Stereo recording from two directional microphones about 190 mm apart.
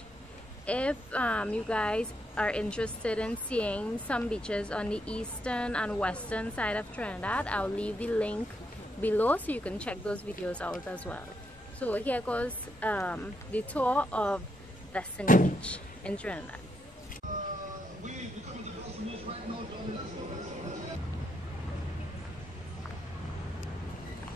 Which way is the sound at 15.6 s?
5° left (ahead or behind).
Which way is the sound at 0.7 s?
5° left (ahead or behind).